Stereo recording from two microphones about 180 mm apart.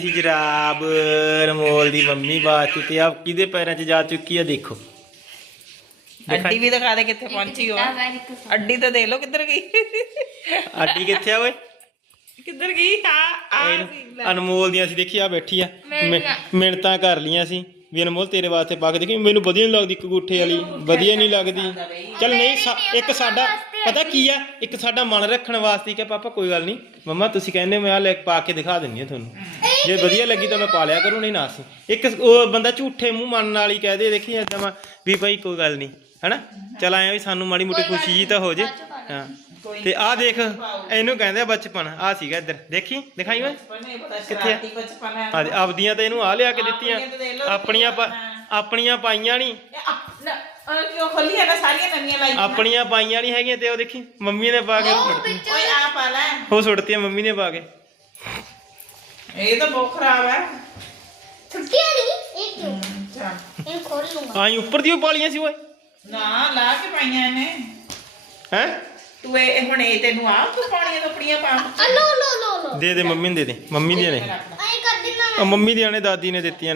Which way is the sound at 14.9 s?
35° left (ahead or behind).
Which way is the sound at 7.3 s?
40° left (ahead or behind).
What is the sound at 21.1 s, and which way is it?
A man's voice, 45° left (ahead or behind).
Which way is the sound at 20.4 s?
30° left (ahead or behind).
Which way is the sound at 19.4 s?
45° left (ahead or behind).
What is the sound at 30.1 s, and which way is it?
A man's voice, 25° left (ahead or behind).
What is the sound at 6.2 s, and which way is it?
Mantra, 5° left (ahead or behind).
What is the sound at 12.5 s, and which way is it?
Speech, 40° left (ahead or behind).